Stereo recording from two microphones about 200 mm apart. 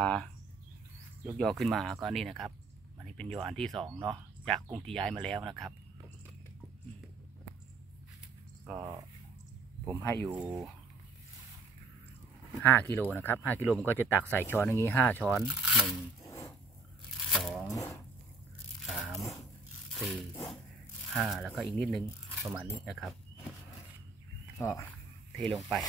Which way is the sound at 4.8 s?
5° left (ahead or behind).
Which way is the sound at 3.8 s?
20° right (ahead or behind).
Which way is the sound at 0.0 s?
5° left (ahead or behind).